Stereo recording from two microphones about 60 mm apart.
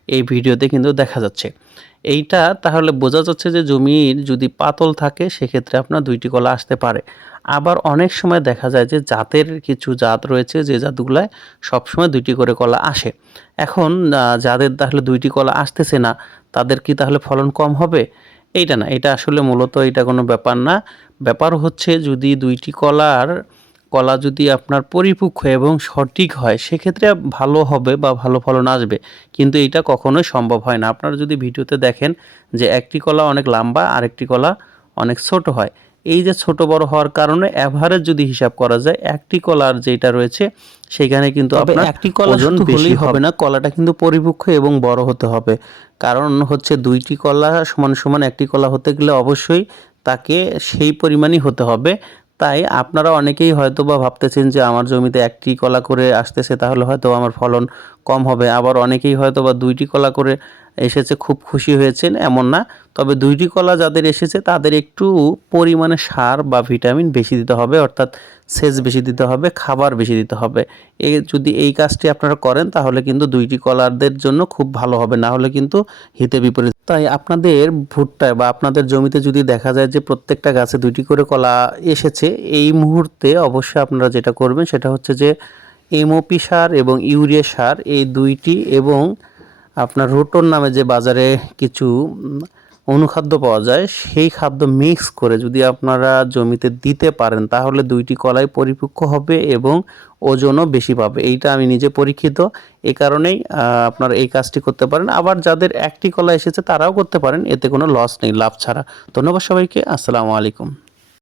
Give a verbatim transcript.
এই ভিডিওতে কিন্তু দেখা যাচ্ছে। এইটা তাহলে বোঝা যাচ্ছে যে জমির যদি পাতল থাকে সেক্ষেত্রে আপনার দুইটি কলা আসতে পারে। আবার অনেক সময় দেখা যায় যে জাতের কিছু জাত রয়েছে যে জাতগুলায় সবসময় দুইটি করে কলা আসে। এখন যাদের তাহলে দুইটি কলা আসতেছে না তাদের কি তাহলে ফলন কম হবে? এইটা না, এটা আসলে মূলত এটা কোনো ব্যাপার না। ব্যাপার হচ্ছে যদি দুইটি কলার কলা যদি আপনার পরিপক্ক এবং সঠিক হয় সেক্ষেত্রে ভালো হবে বা ভালো ফলন আসবে, কিন্তু এটা কখনোই সম্ভব হয় না। আপনারা যদি ভিডিওতে দেখেন যে একটি কলা অনেক লম্বা আরেকটি কলা অনেক ছোট হয়। এই যে ছোট বড় হওয়ার কারণে এভারেজ যদি হিসাব করা যায় একটি কলার যেটা রয়েছে সেখানে কিন্তু আপনার একটি কলা ওজন বেশি হবে না, কলাটা কিন্তু পরিপক্ক এবং বড় হতে হবে। কারণ হচ্ছে দুইটি কলা সমান সমান একটি কলা হতে গেলে অবশ্যই তাকে সেই পরিমাণই হতে হবে। তাই আপনারা অনেকেই হয়তো বা ভাবতেছেন যে আমার জমিতে একটি কলা করে আসতেছে তাহলে হয়তো আমার ফলন কম হবে। আবার অনেকেই হয়তো বা দুইটি কলা করে এসেছে খুব খুশি হয়েছেন, এমন না। তবে দুইটি কলা যাদের এসেছে তাদের একটু পরিমাণে সার বা ভিটামিন বেশি দিতে হবে, অর্থাৎ সেচ বেশি দিতে হবে, খাবার বেশি দিতে হবে। এই যদি এই কাজটি আপনারা করেন তাহলে কিন্তু দুইটি কলারদের জন্য খুব ভালো হবে, না হলে কিন্তু হিতে বিপরীত। তাই আপনাদের ভুট্টায় বা আপনাদের জমিতে যদি দেখা যায় যে প্রত্যেকটা গাছে দুইটি করে কলা এসেছে, এই মুহূর্তে অবশ্যই আপনারা যেটা করবেন সেটা হচ্ছে যে এমওপি সার এবং ইউরিয়া সার এই দুইটি এবং আপনার রোটন নামে যে বাজারে কিছু অনুখাদ্য পাওয়া যায় সেই খাদ্য মিক্স করে যদি আপনারা জমিতে দিতে পারেন তাহলে দুইটি কলাই পরিপক্ক হবে এবং ওজনও বেশি পাবে। এইটা আমি নিজে পরীক্ষিত, এই কারণেই আপনারা এই কাজটি করতে পারেন। আবার যাদের একটি কলা এসেছে তারাও করতে পারেন, এতে কোনো লস নেই, লাভ ছাড়া। ধন্যবাদ সবাইকে, আসসালামু আলাইকুম।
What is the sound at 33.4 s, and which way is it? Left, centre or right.
Speech, right.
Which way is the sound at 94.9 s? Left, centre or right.
Right.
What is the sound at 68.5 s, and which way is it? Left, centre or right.
Speech, right.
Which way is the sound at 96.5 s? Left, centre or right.
Right.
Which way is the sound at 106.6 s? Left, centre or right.
Right.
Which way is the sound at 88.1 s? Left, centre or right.
Right.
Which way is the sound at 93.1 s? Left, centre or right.
Right.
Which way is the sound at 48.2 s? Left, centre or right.
Right.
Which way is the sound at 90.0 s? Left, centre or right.
Right.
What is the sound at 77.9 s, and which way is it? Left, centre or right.
A man's voice, right.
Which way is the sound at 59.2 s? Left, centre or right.
Right.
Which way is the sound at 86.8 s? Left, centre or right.
Right.